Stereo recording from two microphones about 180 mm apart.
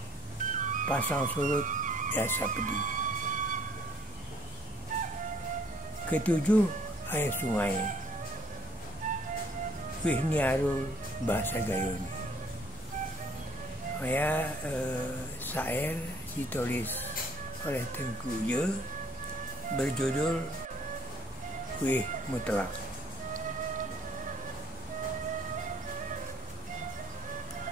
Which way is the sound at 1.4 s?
45° right (ahead or behind).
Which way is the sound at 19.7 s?
5° left (ahead or behind).